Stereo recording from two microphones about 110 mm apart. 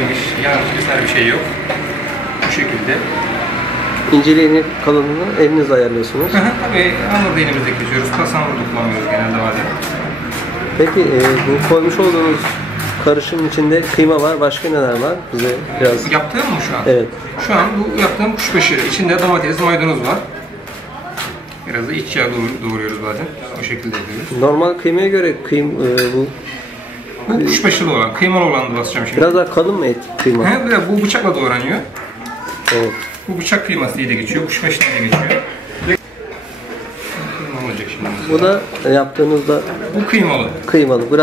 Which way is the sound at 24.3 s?
20° left (ahead or behind).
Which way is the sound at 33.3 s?
15° right (ahead or behind).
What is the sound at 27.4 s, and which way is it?
Speech, 15° right (ahead or behind).